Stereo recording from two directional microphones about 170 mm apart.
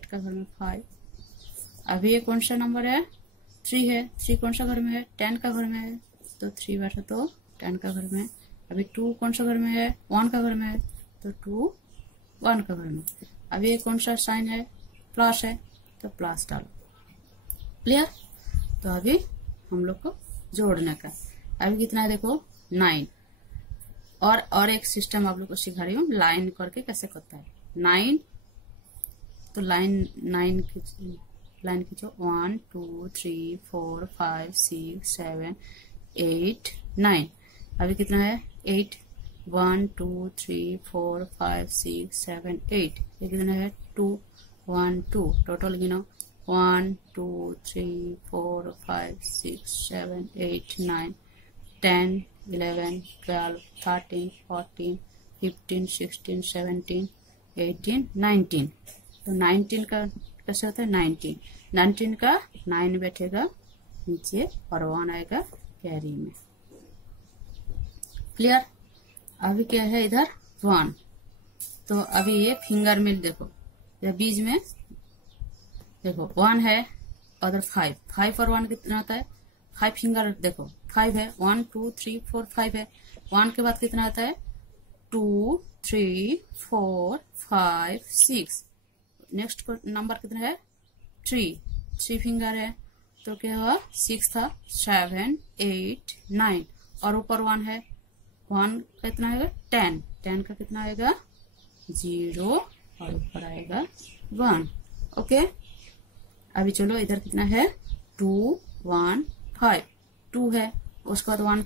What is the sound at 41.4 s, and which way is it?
Speech, 60° right (ahead or behind).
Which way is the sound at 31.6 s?
65° right (ahead or behind).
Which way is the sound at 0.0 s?
65° right (ahead or behind).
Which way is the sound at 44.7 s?
60° right (ahead or behind).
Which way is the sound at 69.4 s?
60° right (ahead or behind).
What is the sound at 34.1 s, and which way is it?
Speech, 65° right (ahead or behind).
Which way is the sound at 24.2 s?
65° right (ahead or behind).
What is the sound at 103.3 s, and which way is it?
Speech, 60° right (ahead or behind).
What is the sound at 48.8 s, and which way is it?
A woman's voice, 60° right (ahead or behind).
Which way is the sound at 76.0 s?
65° right (ahead or behind).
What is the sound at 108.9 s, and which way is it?
Speech, 60° right (ahead or behind).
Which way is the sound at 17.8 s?
65° right (ahead or behind).